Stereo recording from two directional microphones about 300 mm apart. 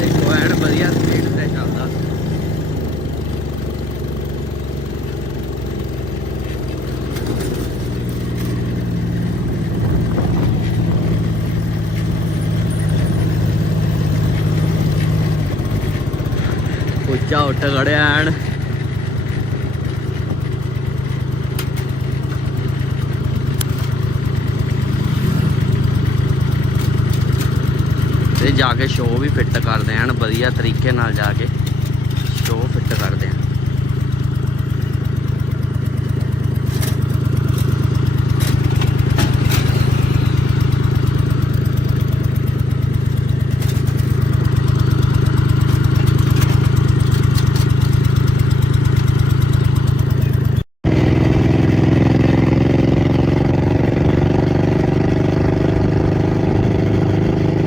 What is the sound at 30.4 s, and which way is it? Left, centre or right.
Speech, left.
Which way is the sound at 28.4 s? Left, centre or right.
Centre.